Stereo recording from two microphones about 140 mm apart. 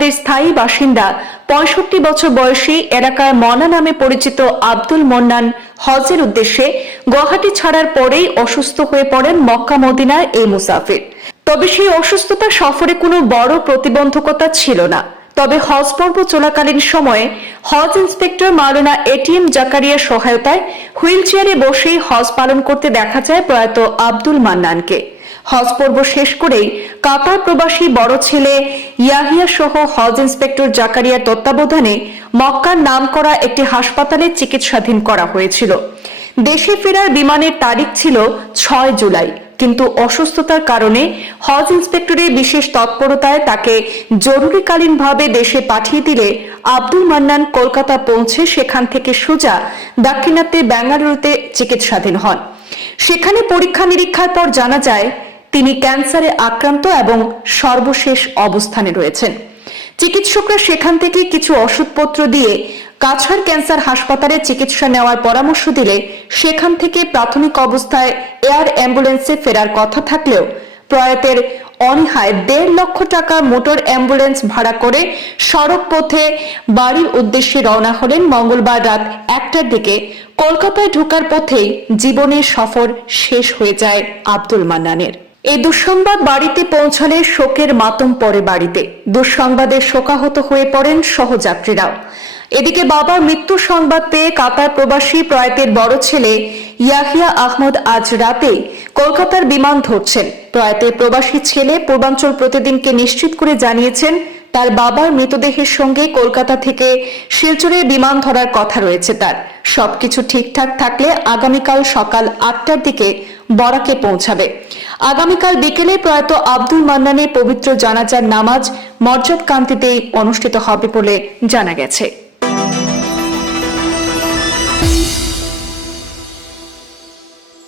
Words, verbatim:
স্থায়ী বাসিন্দা পঁয়ষট্টি বছর বয়সী এলাকার মনা নামে পরিচিত আব্দুল মন্নান হজের উদ্দেশ্যে গুয়াহাটি ছাড়ার পরেই অসুস্থ হয়ে পড়েন মক্কা মদিনার এই মুসাফির। তবে সেই অসুস্থতা সফরে কোনো বড় প্রতিবন্ধকতা ছিল না। তবে হজ পর্ব চলাকালীন সময়ে হজ ইন্সপেক্টর মাওলানা এটিএম জাকারিয়ার সহায়তায় হুইল চেয়ারে বসেই হজ পালন করতে দেখা যায় প্রয়াত আব্দুল মান্নানকে। হজ পর্ব শেষ করেই কাতার প্রবাসী বড় ছেলে ইয়াহিয়া সহ হজ ইন্সপেক্টর জাকারিয়ার তত্ত্বাবধানে মক্কার নামকরা একটি হাসপাতালে চিকিৎসাধীন করা হয়েছিল। দেশে ফেরার বিমানের তারিখ ছিল ছয় জুলাই, কিন্তু অসুস্থতার কারণে হজ ইন্সপেক্টরের বিশেষ তৎপরতায় তাকে জরুরিকালীনভাবে দেশে পাঠিয়ে দিলে আব্দুল মান্নান কলকাতা পৌঁছে সেখান থেকে সোজা দাক্ষিণাত্যে বেঙ্গালুরুতে চিকিৎসাধীন হন। সেখানে পরীক্ষা নিরীক্ষার পর জানা যায় তিনি ক্যান্সারে আক্রান্ত এবং সর্বশেষ অবস্থানে রয়েছেন। চিকিৎসকরা সেখান থেকে কিছু ওষুধপত্র দিয়ে কাছাড় ক্যান্সার হাসপাতালে চিকিৎসা নেওয়ার পরামর্শ দিলে সেখান থেকে প্রাথমিক অবস্থায় এয়ার অ্যাম্বুলেন্সে ফেরার কথা থাকলেও প্রয়াতের অনীহায় দেড় লক্ষ টাকা মোটর অ্যাম্বুলেন্স ভাড়া করে সড়ক পথে বাড়ির উদ্দেশ্যে রওনা হলেন মঙ্গলবার রাত একটার দিকে। কলকাতায় ঢোকার পথেই জীবনের সফর শেষ হয়ে যায় আব্দুল মান্নানের। এই দুঃসংবাদ বাড়িতে পৌঁছালে শোকের মাতম পড়ে বাড়িতে। দুঃসংবাদে শোকাহত হয়ে পড়েন সহযাত্রীরাও। এদিকে বাবার মৃত্যু সংবাদ পেয়ে কাতার প্রবাসী প্রয়াতের বড় ছেলে ইয়াহিয়া আহমদ আজ রাতে কলকাতার বিমান ধরছেন। প্রয়াতের প্রবাসী ছেলে পূর্বাঞ্চল প্রতিদিনকে নিশ্চিত করে জানিয়েছেন তার বাবার মৃতদেহের সঙ্গে কলকাতা থেকে শিলচরে বিমান ধরার কথা রয়েছে তার। সবকিছু ঠিকঠাক থাকলে আগামীকাল সকাল আটটার দিকে বরাকে পৌঁছাবে। আগামীকাল বিকেলে প্রয়াত আব্দুল মান্নানের পবিত্র জানাজার নামাজ মর্যাদকান্তিতেই অনুষ্ঠিত হবে বলে জানা গেছে।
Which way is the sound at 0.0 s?
15° right (ahead or behind).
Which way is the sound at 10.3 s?
20° right (ahead or behind).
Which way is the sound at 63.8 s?
20° right (ahead or behind).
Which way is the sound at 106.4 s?
25° right (ahead or behind).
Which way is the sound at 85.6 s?
20° right (ahead or behind).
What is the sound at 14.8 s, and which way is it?
A woman's voice, 20° right (ahead or behind).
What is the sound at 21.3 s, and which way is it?
A woman's voice, 10° right (ahead or behind).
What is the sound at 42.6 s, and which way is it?
A woman's voice, 15° right (ahead or behind).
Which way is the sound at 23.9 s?
20° right (ahead or behind).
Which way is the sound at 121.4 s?
10° right (ahead or behind).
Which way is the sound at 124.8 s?
Centre (ahead or behind).